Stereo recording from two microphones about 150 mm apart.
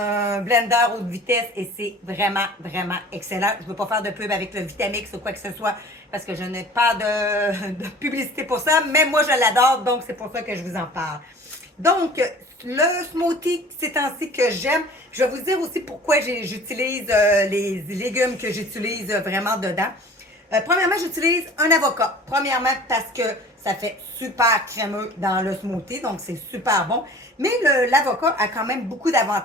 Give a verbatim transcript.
un blender haute vitesse et c'est vraiment, vraiment excellent. Je ne veux pas faire de pub avec le Vitamix ou quoi que ce soit parce que je n'ai pas de, de publicité pour ça, mais moi, je l'adore, donc c'est pour ça que je vous en parle. Donc, le smoothie, c'est ainsi que j'aime. Je vais vous dire aussi pourquoi j'utilise euh, les légumes que j'utilise vraiment dedans. Euh, premièrement, j'utilise un avocat. Premièrement, parce que ça fait super crémeux dans le smoothie, donc c'est super bon. Mais l'avocat a quand même beaucoup d'avantages.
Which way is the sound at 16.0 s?
15° right (ahead or behind).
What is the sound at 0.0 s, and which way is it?
Speech, 20° right (ahead or behind).